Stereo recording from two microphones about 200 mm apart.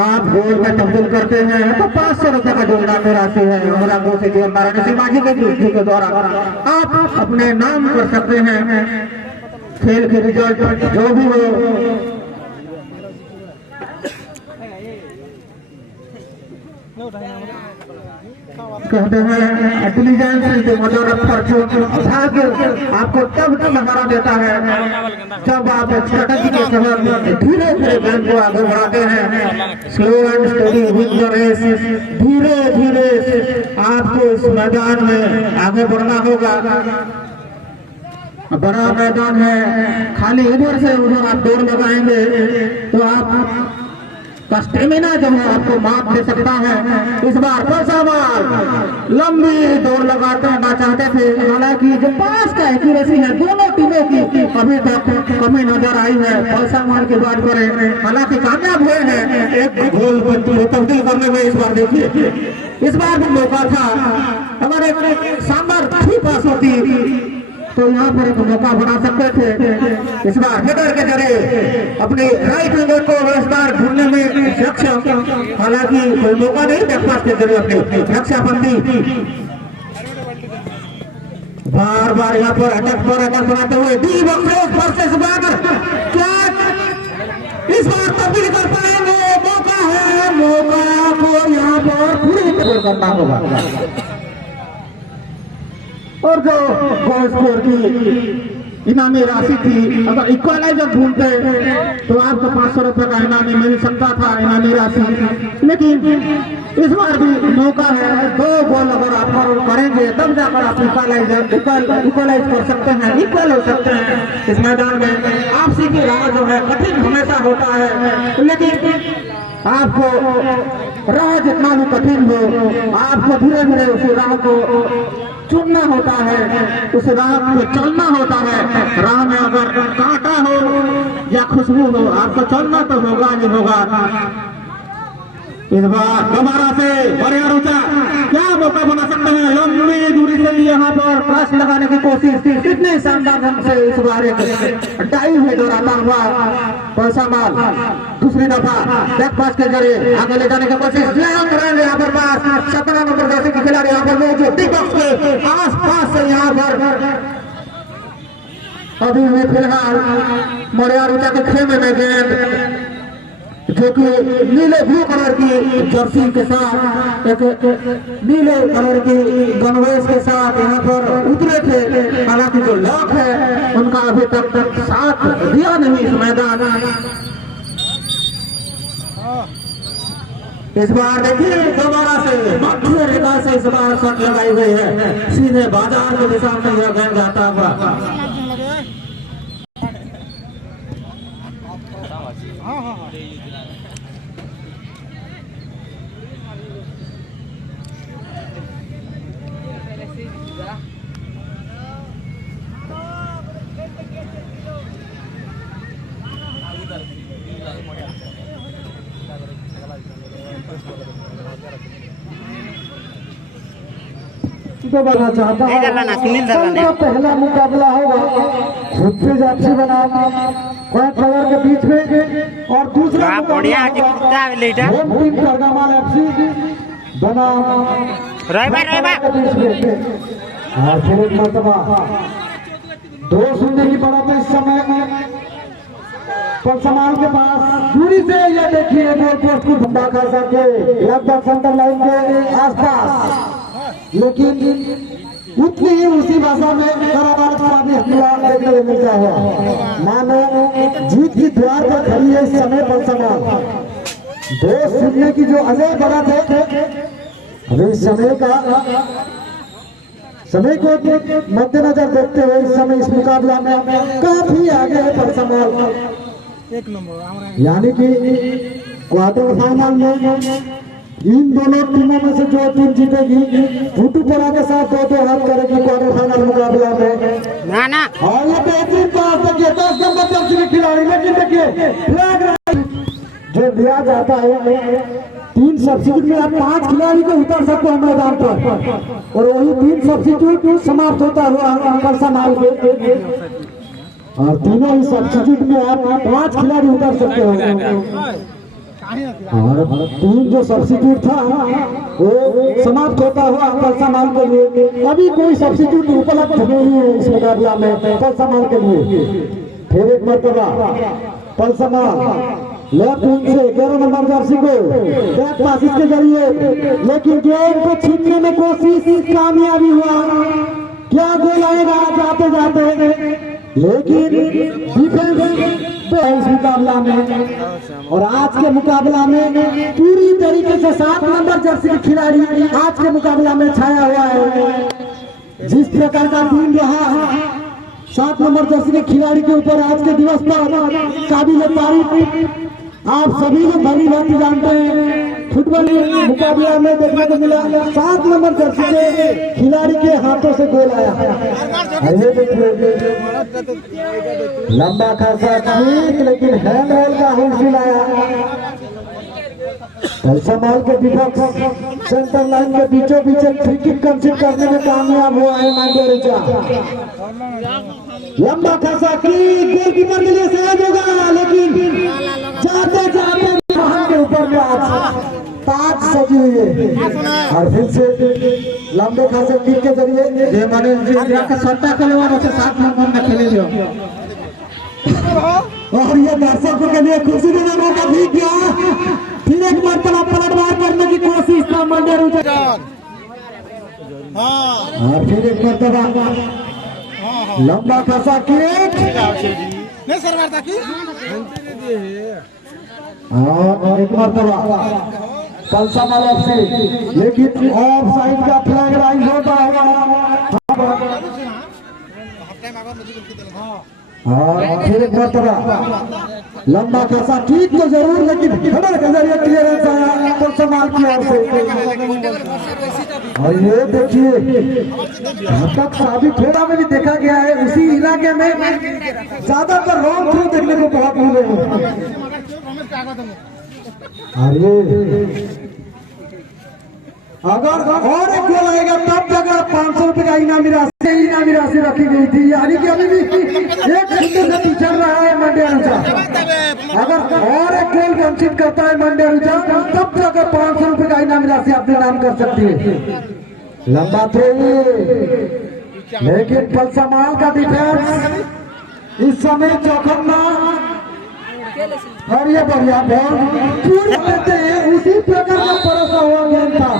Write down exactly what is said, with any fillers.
आप भोर में तब्दील करते हैं तो पाँच सौ रुपए का जोड़ना में राशि है और रंगों से जीवन वाराणसी माझी के दृष्टि के द्वारा आप अपने नाम कर सकते हैं। खेल के रिजल्ट जो भी हो कहते हैं intelligence is the mother of Fortune. भाग्य आपको तब तक सहारा देता है जब आप स्ट्रेटजी के तहत धीरे धीरे गेम को आगे बढ़ाते हैं। Slow and study win the race. धीरे धीरे आपको इस मैदान में आगे बढ़ना होगा। बड़ा मैदान है, खाली इधर से उधर आप दौड़ लगाएंगे तो आप का स्टेमिना जो है आपको मात दे सकता है। इस बार सवाल लंबी दौड़ लगाते ना चाहते थे, हालांकि जो पास का एक्यूरेसी है दोनों टीमों की अभी तक कमी नजर आई है। फलसामान की बात करें, हालांकि कामयाब हुए हैं एक गोल तब्दील करने में। इस बार देखिए, इस बार भी मौका था, अगर एक शानदार अच्छी पास होती तो यहाँ पर एक मौका बना सकते थे। इस बार हेडर के जरिए अपने राइट विंगर को इस बार ढूंढने में सक्षम, हालांकि कोई मौका नहीं बैकपास के जरिए अपनी रक्षाबंदी। बार बार यहाँ पर अटक पर अटक बनाते हुए डी बॉक्स क्या इस बार तब्दील कर पाएंगे? मौका है, मौका को यहाँ पर पूरी तरह करना होगा। और जो गोल स्कोर की इनामी राशि थी, अगर इक्वलाइजर ढूंढते तो आपको पाँच सौ रुपए का इनामी मिल सकता था, इनामी राशि। लेकिन इस बार भी मौका है, दो गोल अगर आप करेंगे तब जाकर आप इक्वलाइजर इक्वलाइज कर सकते हैं, इक्वल हो सकते हैं। इस मैदान में आपसी की राह जो है कठिन हमेशा होता है, लेकिन आपको राह जितना भी कठिन हो आपको धीरे धीरे उस राह को चुनना होता है, उस राह को चलना होता है। राह में अगर कांटा हो या खुशबू हो आपको चलना तो होगा नहीं होगा। इस बार दोबारा से बड़े ऊंचा क्या मौका बना सकते हैं? लंबी दूरी से यहाँ पर क्रॉस लगाने की कोशिश, इतने शानदार ढंग से इस बार एक डाइव है दोहराता हुआ पैसा माल दूसरी दफा बैक पास के जरिए आगे ले जाने की कोशिश। यहाँ पर पास सत्रह नंबर जैसे की खिलाड़ी यहाँ पर मौजूद डी बॉक्स के आस पास से यहाँ पर अभी भी फिलहाल मरिया ऊंचा के खेमे में गेंद जो कि नीले ब्लू कलर की जर्सी के साथ एक नीले कलर की गणवेश के साथ यहाँ पर उतरे थे, हालांकि जो लॉक है उनका अभी तक तक साथ दिया नहीं इस मैदान। इस बार देखिए दोबारा से मध्य रेखा से इस बार शॉट लगाई गई है, सीधे बाजार के दिशा में यह गेंद जाता हुआ। दोबारा चाहता हूँ पहला मुकाबला होगा खुद से जाती बना कलर के बीच में, और दूसरा होम टीम करगामाल एफसी बना और फिर एक मरतबा दो शून्य की बढ़त इस समय सामान के पास दूरी से ये देखिए गोल पोस्ट की धब्बा कर सके लगभग सेंटर लाइन के आसपास, लेकिन उतनी ही उसी भाषा में हमला देखने को मिलता है। मानो जीत की द्वार पर खड़ी है इस समय पर समान दो शून्य की जो अजय बढ़त है, अभी समय का समय को मद्देनजर देखते हुए इस समय इस मुकाबला में काफी आगे है परसमाल, एक नंबर यानी कि क्वार्टर फाइनल में इन दोनों टीमों में से जो टीम जीतेगी फुटुपुरा के साथ दो दो हाथ करेगी क्वार्टर फाइनल मुकाबला में। ना ना और ये बेहतरीन पास देखिए दस नंबर जर्सी के खिलाड़ी, लेकिन देखिए फ्लैग जो दिया जाता है तीन सब्सिट्यूट में आप पांच खिलाड़ी को उतार सकते हैं मैदान पर, और वही तीन सब्सिट्यूट समाप्त होता हुआ परसमाल के, और तीनों ही सब्सिट्यूट में आप पांच खिलाड़ी उतार सकते हो, और तीन जो सब्सिट्यूट था वो समाप्त होता हुआ परसमाल के लिए। अभी कोई सब्सिट्यूट उपलब्ध नहीं है इस मुकाबला में परसमाल के लिए। फिर एक मरतबा परसमाल लेफ्ट विंग से ग्यारह नंबर जर्सी को बैक पासिस के जरिए, लेकिन गेंद को छीनने में कोशिश कामयाबी हुआ। क्या गोल आएगा जाते जाते, लेकिन डिफेंस इस मुकाबला में। और आज के मुकाबला में पूरी तरीके से सात नंबर जर्सी के खिलाड़ी आज के मुकाबला में छाया हुआ है। जिस प्रकार का टीम रहा सात नंबर जर्सी के खिलाड़ी के ऊपर आज के दिवस पर काबिल तारीफ आप सभी लोग भली भांति जानते हैं। फुटबॉल मुकाबला में देखने को मिला सात नंबर जर्सी के खिलाड़ी के हाथों से गोल आया। ये देखिए लंबा खासा ठीक, लेकिन हैंड बॉल का हौसला आया। परसमाल के विपक्ष सेंटर लाइन के बीचों बीच फ्री किक कंसीड करने में कामयाब हुआ है मांडोरिचा। लंबा खासा किक गोलकीपर के लिए सहज होगा, लेकिन जाते जाते के ऊपर में आज ताज सजी हुई है। और फिर से लंबे खासे किक के जरिए जे माने के सट्टा खेलवाने से सात नंबर में खेले लियो, और ये दर्शकों के लिए खुशी देने का मौका भी गया। फिर एक मरतबा पलटवार करने की कोशिश था मंडेरुचा, और फिर एक मरतबा लंबा खासा किक नहीं सर मारता की, और एक मरतबा परसमाल एफसी, लेकिन ऑफ साइड का फ्लैग राइज होता होगा। और फिर एक मरतबा लंबा खासा ठीक तो जरूर, लेकिन हेडर के जरिए क्लियरेंस आया परसमाल की ओर से। और ये देखिए घातक साबित थोड़ा में भी देखा गया है, उसी इलाके में ज्यादातर रॉन्ग थ्रो देखने को बहुत मिले हैं। अरे अगर और एक गोल आएगा तब जगह पाँच सौ रुपए का इनामी राशि इनामी राशि रखी गई थी, यानी कि अभी भी एक शून्य से पिछड़ रहा है मंडेरुचा। अगर और एक गोल वंचित करता है मंडेरुचा तब जगह पाँच सौ रुपए का इनामी राशि अपने नाम कर सकती है। लंबा थ्रो, लेकिन परसमाल का डिफेंस इस समय चौखन्ना, और ये बढ़िया बॉल पूरी उसी प्रकार का परोसा हुआ गेंद था।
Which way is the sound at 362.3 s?
35° right (ahead or behind).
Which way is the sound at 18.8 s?
55° right (ahead or behind).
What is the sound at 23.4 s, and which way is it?
A man's voice, 45° right (ahead or behind).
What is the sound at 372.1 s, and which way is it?
Speech, 25° right (ahead or behind).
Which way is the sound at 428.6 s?
45° left (ahead or behind).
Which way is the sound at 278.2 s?
35° right (ahead or behind).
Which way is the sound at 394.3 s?
55° left (ahead or behind).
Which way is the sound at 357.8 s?
55° right (ahead or behind).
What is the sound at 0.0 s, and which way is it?
A man's voice, 50° right (ahead or behind).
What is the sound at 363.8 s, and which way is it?
A man's voice, 55° right (ahead or behind).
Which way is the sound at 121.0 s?
45° right (ahead or behind).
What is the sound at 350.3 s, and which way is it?
A man's voice, 35° right (ahead or behind).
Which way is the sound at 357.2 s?
35° right (ahead or behind).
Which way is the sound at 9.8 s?
55° right (ahead or behind).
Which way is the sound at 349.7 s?
35° right (ahead or behind).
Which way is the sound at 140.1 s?
35° right (ahead or behind).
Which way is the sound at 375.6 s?
50° right (ahead or behind).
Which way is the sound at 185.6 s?
30° right (ahead or behind).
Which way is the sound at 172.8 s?
40° right (ahead or behind).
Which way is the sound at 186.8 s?
30° right (ahead or behind).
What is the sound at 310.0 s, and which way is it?
A man's voice, 40° right (ahead or behind).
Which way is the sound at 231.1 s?
40° right (ahead or behind).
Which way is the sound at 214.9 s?
50° right (ahead or behind).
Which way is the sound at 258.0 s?
60° right (ahead or behind).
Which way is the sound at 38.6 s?
55° right (ahead or behind).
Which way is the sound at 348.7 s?
20° right (ahead or behind).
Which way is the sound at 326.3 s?
35° right (ahead or behind).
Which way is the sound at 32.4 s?
40° right (ahead or behind).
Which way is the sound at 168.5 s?
30° right (ahead or behind).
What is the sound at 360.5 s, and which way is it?
A man's voice, 55° right (ahead or behind).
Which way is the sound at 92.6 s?
50° right (ahead or behind).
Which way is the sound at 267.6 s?
45° right (ahead or behind).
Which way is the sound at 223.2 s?
5° left (ahead or behind).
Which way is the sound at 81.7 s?
40° right (ahead or behind).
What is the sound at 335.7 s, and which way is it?
Speech, 45° right (ahead or behind).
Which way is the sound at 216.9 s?
45° right (ahead or behind).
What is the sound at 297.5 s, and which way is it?
A man's voice, 50° right (ahead or behind).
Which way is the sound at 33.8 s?
40° right (ahead or behind).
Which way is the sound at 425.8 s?
55° right (ahead or behind).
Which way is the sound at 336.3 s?
20° right (ahead or behind).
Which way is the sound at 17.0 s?
30° left (ahead or behind).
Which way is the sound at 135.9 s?
30° right (ahead or behind).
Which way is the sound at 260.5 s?
60° right (ahead or behind).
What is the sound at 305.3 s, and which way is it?
Speech, 45° right (ahead or behind).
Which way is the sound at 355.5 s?
55° right (ahead or behind).